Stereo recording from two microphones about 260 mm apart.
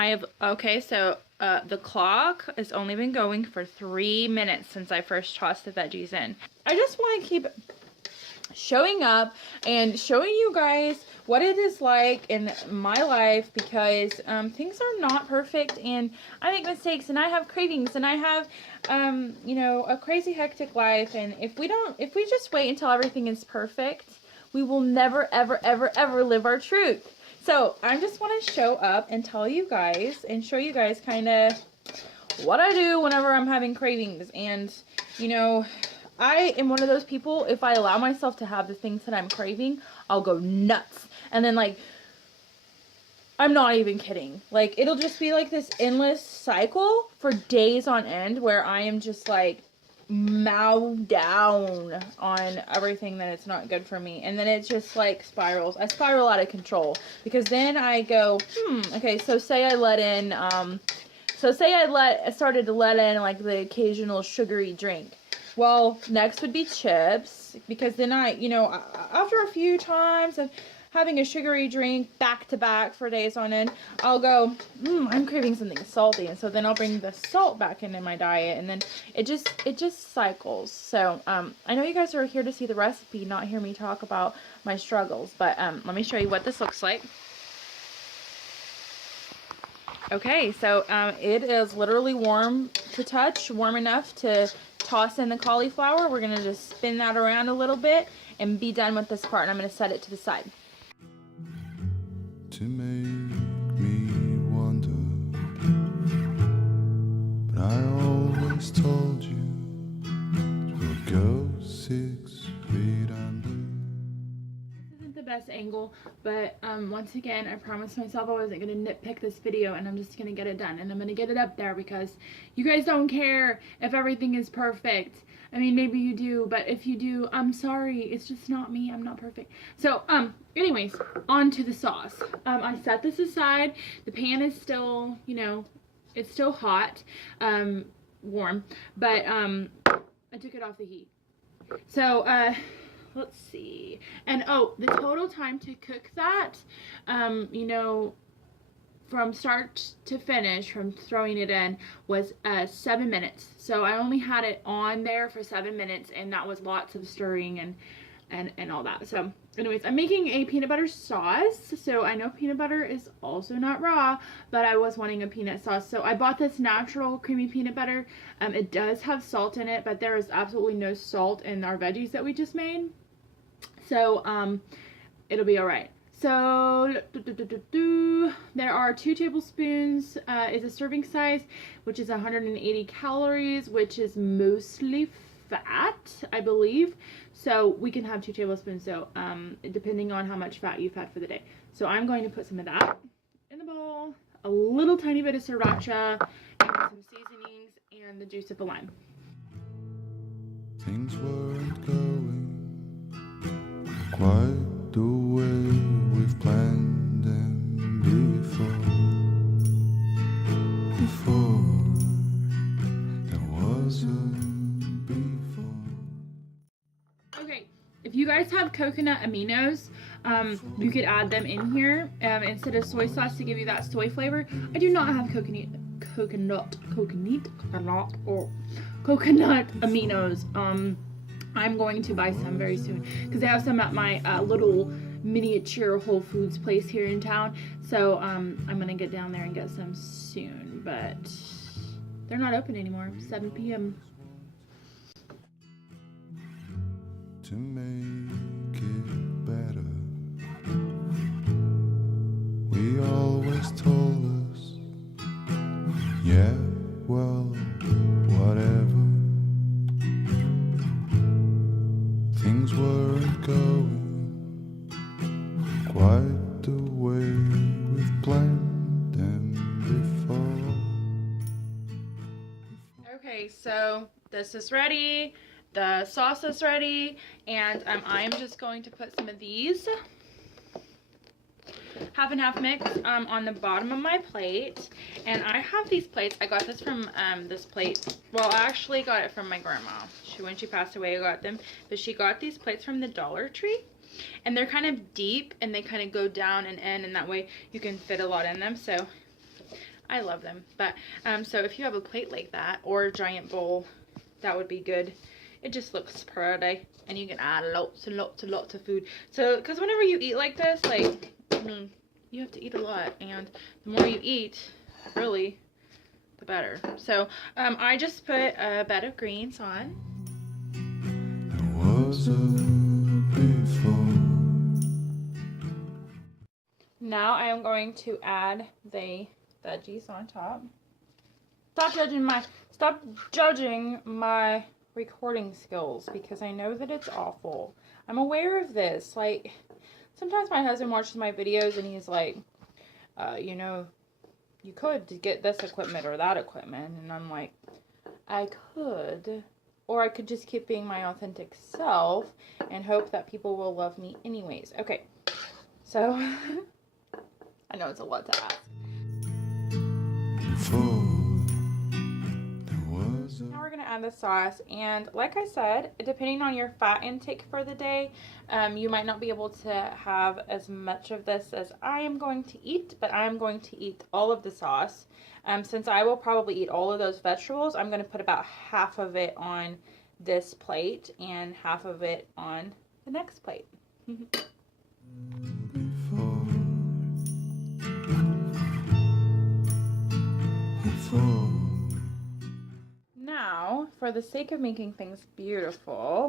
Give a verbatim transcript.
I have, okay, so uh, the clock has only been going for three minutes since I first tossed the veggies in. I just want to keep showing up and showing you guys what it is like in my life, because um, things are not perfect and I make mistakes and I have cravings and I have, um, you know, a crazy hectic life. And if we don't, if we just wait until everything is perfect, we will never, ever, ever, ever live our truth. So I just want to show up and tell you guys and show you guys kind of what I do whenever I'm having cravings. And, you know, I am one of those people, if I allow myself to have the things that I'm craving, I'll go nuts. And then, like, I'm not even kidding. Like, it'll just be like this endless cycle for days on end where I am just, like, mowed down on everything that it's not good for me. And then it just, like, spirals. I spiral out of control. Because then I go, hmm, okay, so say I let in, um, so say I let, I started to let in, like, the occasional sugary drink. Well, next would be chips, because then I, you know, after a few times of having a sugary drink back to back for days on end, I'll go, mm, I'm craving something salty, and so then I'll bring the salt back into my diet, and then it just, it just cycles. So, um, I know you guys are here to see the recipe, not hear me talk about my struggles, but, um, let me show you what this looks like. Okay, so, um, it is literally warm to touch, warm enough to toss in the cauliflower. We're going to just spin that around a little bit and be done with this part, and I'm going to set it to the side. To make me wonder, but I always told you we'll go six feet under. This isn't the best angle, but um, once again, I promised myself I wasn't going to nitpick this video, and I'm just going to get it done, and I'm going to get it up there because you guys don't care if everything is perfect. I mean, maybe you do, but if you do, I'm sorry. It's just not me. I'm not perfect. So, um, anyways, on to the sauce. Um, I set this aside. The pan is still, you know, it's still hot, um, warm, but, um, I took it off the heat. So, uh, let's see. And, oh, the total time to cook that, um, you know, from start to finish, from throwing it in, was uh, seven minutes. So I only had it on there for seven minutes, and that was lots of stirring and, and, and all that. So anyways, I'm making a peanut butter sauce. So I know peanut butter is also not raw, but I was wanting a peanut sauce. So I bought this natural creamy peanut butter. Um, it does have salt in it, but there is absolutely no salt in our veggies that we just made. So um, it'll be all right. So, do, do, do, do, do. There are two tablespoons uh, is a serving size, which is one hundred eighty calories, which is mostly fat, I believe. So we can have two tablespoons, so um, depending on how much fat you've had for the day. So I'm going to put some of that in the bowl, a little tiny bit of sriracha, and some seasonings, and the juice of a lime. Things weren't going quite the way we've planned them before. Before there was a Okay, if you guys have coconut aminos, um, you could add them in here um, instead of soy sauce to give you that soy flavor. I do not have coconut, coconut, coconut, coconut, or coconut aminos. Um, I'm going to buy some very soon because I have some at my uh, little miniature Whole Foods place here in town. So um, I'm gonna get down there and get some soon, but they're not open anymore. seven p m To make it better, we always told us, yeah, well, whatever. Things weren't going quite the way we've planned them before. Okay, so this is ready. The sauce is ready, and um, I am just going to put some of these half and half mix um, on the bottom of my plate. And I have these plates. I got this from um, this plate. Well, I actually got it from my grandma. She, when she passed away, I got them. But she got these plates from the Dollar Tree. And they're kind of deep, and they kind of go down and in, and that way you can fit a lot in them. So I love them. But um, so if you have a plate like that or a giant bowl, that would be good. It just looks pretty, and you can add lots and lots and lots of food. So, because whenever you eat like this, like, I mean, you have to eat a lot, and the more you eat, really, the better. So, um, I just put a bed of greens on. There was a before. Now I am going to add the veggies on top. Stop judging my, stop judging my recording skills, because I know that it's awful. I'm aware of this. Like, sometimes my husband watches my videos and he's like, uh, you know, you could get this equipment or that equipment, and I'm like, I could, or I could just keep being my authentic self and hope that people will love me anyways. Okay, so I know it's a lot to ask. Now we're going to add the sauce, and like I said, depending on your fat intake for the day, um, you might not be able to have as much of this as I am going to eat, but I am going to eat all of the sauce. Um, since I will probably eat all of those vegetables, I'm going to put about half of it on this plate and half of it on the next plate. Before, before. Now, for the sake of making things beautiful,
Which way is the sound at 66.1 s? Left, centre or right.
Centre.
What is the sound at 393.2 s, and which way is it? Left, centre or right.
A woman's voice, centre.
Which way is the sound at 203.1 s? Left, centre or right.
Left.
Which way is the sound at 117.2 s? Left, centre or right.
Left.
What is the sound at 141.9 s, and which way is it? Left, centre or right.
A woman's voice, left.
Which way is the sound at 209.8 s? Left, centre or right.
Centre.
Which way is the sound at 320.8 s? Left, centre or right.
Left.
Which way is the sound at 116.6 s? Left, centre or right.
Left.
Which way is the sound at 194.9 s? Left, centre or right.
Centre.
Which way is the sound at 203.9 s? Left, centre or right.
Centre.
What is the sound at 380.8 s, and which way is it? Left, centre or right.
Speech, left.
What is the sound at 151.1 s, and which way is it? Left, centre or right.
A woman's voice, left.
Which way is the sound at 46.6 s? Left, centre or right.
Centre.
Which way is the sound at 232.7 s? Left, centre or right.
Centre.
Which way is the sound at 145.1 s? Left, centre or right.
Left.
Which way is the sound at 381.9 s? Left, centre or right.
Centre.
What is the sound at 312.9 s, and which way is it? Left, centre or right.
Speech, left.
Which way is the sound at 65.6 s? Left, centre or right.
Left.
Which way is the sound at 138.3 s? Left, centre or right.
Left.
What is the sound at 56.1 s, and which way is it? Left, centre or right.
A woman's voice, centre.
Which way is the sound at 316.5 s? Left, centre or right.
Centre.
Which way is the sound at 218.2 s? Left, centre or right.
Centre.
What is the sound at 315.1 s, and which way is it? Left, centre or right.
A woman's voice, centre.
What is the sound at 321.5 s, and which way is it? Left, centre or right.
Music, centre.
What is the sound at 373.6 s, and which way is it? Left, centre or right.
Speech, centre.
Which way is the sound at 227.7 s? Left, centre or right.
Centre.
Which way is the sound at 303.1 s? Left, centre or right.
Centre.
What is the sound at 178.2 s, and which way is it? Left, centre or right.
A woman's voice, centre.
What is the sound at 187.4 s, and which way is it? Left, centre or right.
Speech, left.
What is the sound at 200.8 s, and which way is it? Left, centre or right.
Music, centre.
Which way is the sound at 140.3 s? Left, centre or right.
Left.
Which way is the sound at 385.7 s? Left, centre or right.
Centre.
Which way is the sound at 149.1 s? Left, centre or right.
Left.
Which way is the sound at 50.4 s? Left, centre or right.
Left.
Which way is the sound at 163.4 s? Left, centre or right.
Centre.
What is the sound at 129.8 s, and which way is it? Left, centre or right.
A woman's voice, left.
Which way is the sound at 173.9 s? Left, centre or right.
Centre.